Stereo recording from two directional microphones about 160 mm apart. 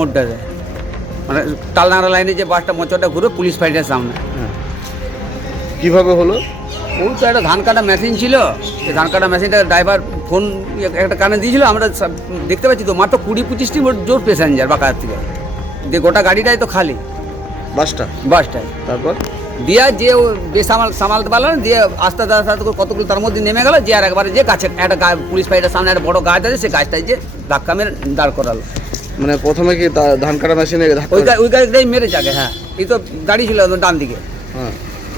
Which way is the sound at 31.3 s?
15° right (ahead or behind).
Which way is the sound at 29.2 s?
5° left (ahead or behind).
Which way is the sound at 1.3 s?
10° right (ahead or behind).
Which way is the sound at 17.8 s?
5° right (ahead or behind).